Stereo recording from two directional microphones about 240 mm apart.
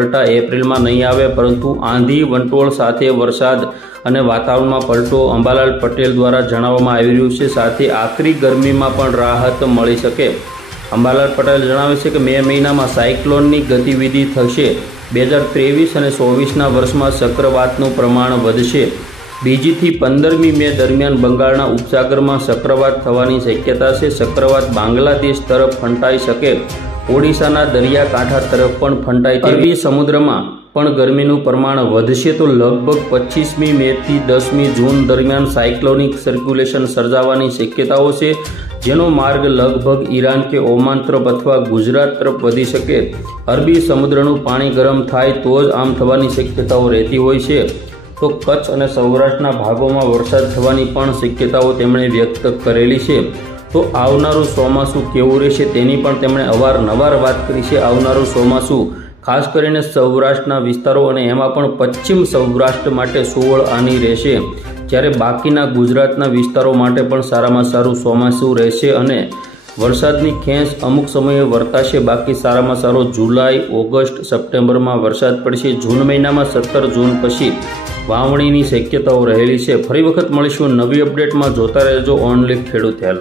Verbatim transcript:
પલટા એપ્રિલમાં નહીં આવે, પરંતુ આંધી વંટોળ સાથે વરસાદ અને વાતાવરણમાં પલટો અંબાલાલ પટેલ દ્વારા જણાવવામાં આવી રહ્યું છે। સાથે આકરી ગરમીમાં પણ રાહત મળી શકે। અંબાલાલ પટેલ જણાવે છે કે મે મહિનામાં સાયક્લોનની ગતિવિધિ થશે। બે હજાર ત્રેવીસ અને ચોવીસના વર્ષમાં ચક્રવાતનું પ્રમાણ વધશે। બીજીથી પંદરમી મે દરમિયાન બંગાળના ઉપસાગરમાં ચક્રવાત થવાની શક્યતા છે। ચક્રવાત બાંગ્લાદેશ તરફ ફંટાઈ શકે, ઓડિશાના દરિયાકાંઠા તરફ પણ ફંટાય। અરબી સમુદ્રમાં પણ ગરમીનું પ્રમાણ વધશે। તો લગભગ પચીસમી મેથી દસમી જૂન દરમિયાન સાયક્લોનિક સર્ક્યુલેશન સર્જાવાની શક્યતાઓ છે, જેનો માર્ગ લગભગ ઈરાન કે ઓમાન તરફ અથવા ગુજરાત તરફ વધી શકે। અરબી સમુદ્રનું પાણી ગરમ થાય તો જ આમ થવાની શક્યતાઓ રહેતી હોય છે। તો કચ્છ અને સૌરાષ્ટ્રના ભાગોમાં વરસાદ થવાની પણ શક્યતાઓ તેમણે વ્યક્ત કરેલી છે। તો આવનારું ચોમાસું કેવું રહેશે તેની પણ તેમણે અવારનવાર વાત કરી છે। આવનારું ચોમાસું ખાસ કરીને સૌરાષ્ટ્રના વિસ્તારો અને એમાં પણ પશ્ચિમ સૌરાષ્ટ્ર માટે સોળ આની રહેશે, જ્યારે બાકીના ગુજરાતના વિસ્તારો માટે પણ સારામાં સારું ચોમાસું રહેશે અને વરસાદની ખેંચ અમુક સમયે વર્તાશે। બાકી સારામાં સારો જુલાઈ, ઓગસ્ટ, સપ્ટેમ્બરમાં વરસાદ પડશે। જૂન મહિનામાં સત્તર જૂન પછી વાવણીની શક્યતાઓ રહેલી છે। ફરી વખત મળીશું નવી અપડેટમાં। જોતા રહેજો ઓનલી ખેડૂત હેલ્પ।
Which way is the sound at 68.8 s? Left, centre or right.
Centre.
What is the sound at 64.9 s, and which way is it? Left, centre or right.
Speech, centre.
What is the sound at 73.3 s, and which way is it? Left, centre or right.
Speech, centre.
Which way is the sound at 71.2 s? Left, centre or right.
Centre.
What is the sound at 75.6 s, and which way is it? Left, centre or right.
Speech, centre.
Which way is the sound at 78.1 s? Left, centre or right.
Centre.